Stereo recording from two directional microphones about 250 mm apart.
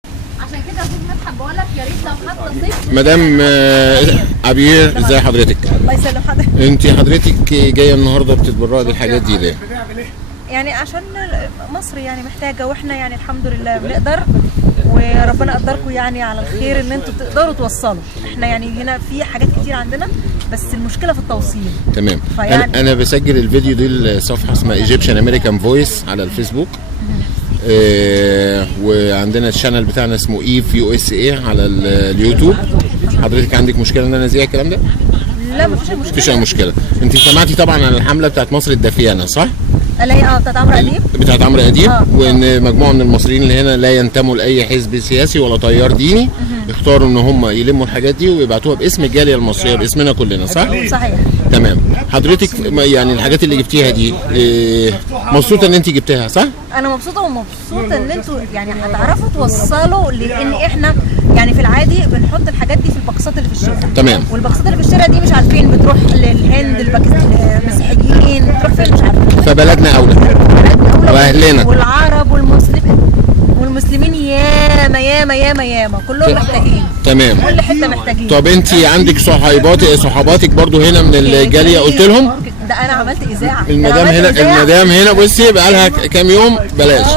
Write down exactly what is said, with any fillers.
عشان كده يا استاذ مدحت بقول لك يا ريت لو حد صفر. مدام عبير ازي حضرتك؟ الله يسلم حضرتك. انت حضرتك جايه النهارده بتتبرعي بالحاجات دي ليه؟ يعني عشان مصر يعني محتاجه، واحنا يعني الحمد لله بنقدر، وربنا قدركم يعني على الخير ان انتوا تقدروا توصلوا. احنا يعني هنا في حاجات كتير عندنا بس المشكله في التوصيل. تمام. فيعني انا بسجل الفيديو دي لصفحه اسمها ايجيبشن امريكان فويس على الفيسبوك، آه وعندنا الشانل بتاعنا اسمه ايف يو اس اي على اليوتيوب. حضرتك عندك مشكله ان انا ازيع الكلام ده؟ لا مفيش مشكله. مفيش اي مشكله. انت سمعتي طبعا عن الحمله بتاعت مصر الدافيانه صح؟ اللي هي اه بتاعت عمرو اديب. بتاعت عمرو اديب آه. وان مجموعه من المصريين اللي هنا لا ينتموا لاي حزب سياسي ولا تيار ديني اختاروا ان هم يلموا الحاجات دي ويبعتوها باسم الجاليه المصريه باسمنا كلنا صح؟ صحيح. تمام. حضرتك يعني الحاجات اللي جبتيها دي إيه مبسوطه ان انت جبتيها صح؟ انا مبسوطه ومبسوطه ان انتوا يعني هتعرفوا توصلوا، لان احنا يعني في العادي بنحط الحاجات دي في الباكسات اللي في الشارع. تمام. والباكسات اللي في الشارع دي مش عارفين بتروح للهند، المسيحيين بتروح فين مش عارفين. فبلدنا اولى. بلدنا اولى واهلنا والعرب والمسلمين والمسلمين ياما ياما ياما ياما كلهم محتاجين. تمام. كل حته محتاجين. طب انت عندك صحيباتك صحباتك برضو هنا من الجاليه قلت لهم؟ ده انا عملت اذاعه. المدام هنا المدام هنا بصي بقى لها كام يوم بلاش.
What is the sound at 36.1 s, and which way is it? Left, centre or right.
Speech, right.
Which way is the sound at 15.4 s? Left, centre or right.
Centre.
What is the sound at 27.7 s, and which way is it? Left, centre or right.
Speech, right.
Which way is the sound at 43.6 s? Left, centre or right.
Right.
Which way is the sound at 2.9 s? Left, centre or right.
Right.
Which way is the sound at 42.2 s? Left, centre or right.
Right.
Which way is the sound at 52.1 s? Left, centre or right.
Right.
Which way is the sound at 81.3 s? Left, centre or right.
Right.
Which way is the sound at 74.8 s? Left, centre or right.
Centre.